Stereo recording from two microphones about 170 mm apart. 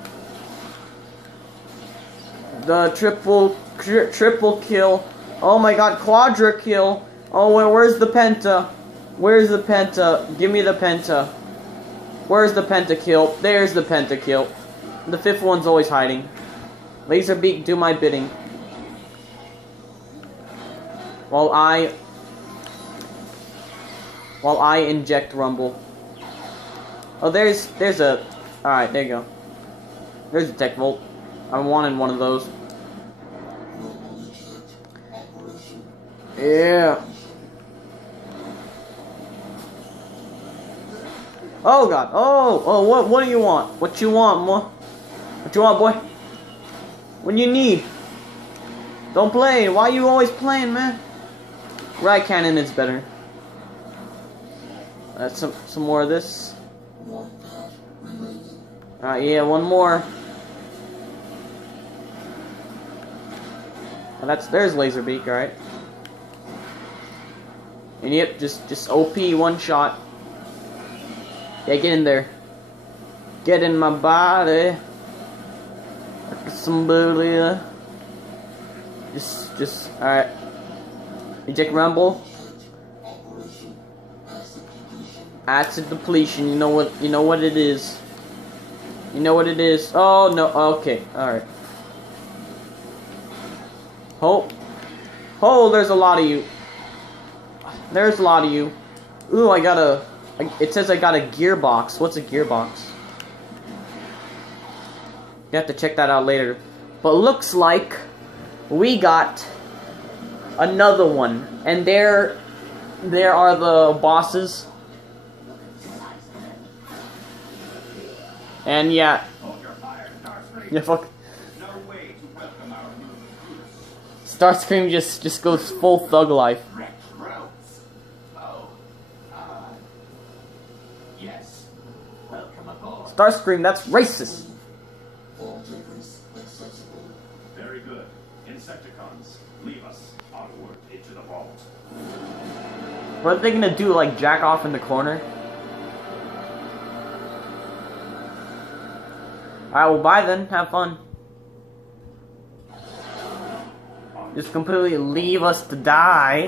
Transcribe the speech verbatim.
The triple, tri triple kill. Oh my god, quadra kill. Oh, where, where's the penta? Where's the penta? Give me the penta. Where's the penta kill? There's the penta kill. The fifth one's always hiding. Laserbeak, do my bidding. While I... While I inject Rumble. Oh, there's... There's a... Alright, there you go. There's a Tech Volt. I wanted one of those. Yeah. Oh god. Oh, oh, what what do you want? What you want, boy? What you want, boy? What do you need? Don't play. Why are you always playing, man? Right cannon is better. That's some some more of this. Alright, yeah, one more. Oh, that's there's Laserbeak, alright. And yep, just just O P one shot. Yeah, get in there. Get in my body. Somebody. Just, just, alright. Eject Rumble. Acid depletion. You know what? You know what it is. You know what it is. Oh no. Okay. All right. Oh. Oh, there's a lot of you. There's a lot of you. Ooh, I got a... It says I got a gearbox. What's a gearbox? You have to check that out later. But looks like we got another one. And there, there are the bosses. And yeah. Yeah, fuck. Starscream just, just goes full thug life. Starscream, that's racist. Very good. Insecticons, leave us onward into the vault. What are they gonna do, like jack off in the corner? Alright, well bye then, have fun. Just completely leave us to die.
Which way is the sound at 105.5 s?
20° left (ahead or behind).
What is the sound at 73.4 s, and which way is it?
Speech, 20° left (ahead or behind).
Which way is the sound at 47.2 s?
20° left (ahead or behind).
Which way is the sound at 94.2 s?
20° left (ahead or behind).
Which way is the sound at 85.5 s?
20° left (ahead or behind).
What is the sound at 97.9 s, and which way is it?
Speech, 20° left (ahead or behind).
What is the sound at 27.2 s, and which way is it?
A man's voice, 20° left (ahead or behind).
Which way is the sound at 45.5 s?
20° left (ahead or behind).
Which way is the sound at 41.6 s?
20° left (ahead or behind).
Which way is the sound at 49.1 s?
20° left (ahead or behind).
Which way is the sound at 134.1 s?
15° left (ahead or behind).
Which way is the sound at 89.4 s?
25° left (ahead or behind).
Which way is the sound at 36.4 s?
20° left (ahead or behind).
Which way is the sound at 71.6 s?
20° left (ahead or behind).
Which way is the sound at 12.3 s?
20° left (ahead or behind).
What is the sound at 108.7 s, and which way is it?
A man's voice, centre (ahead or behind).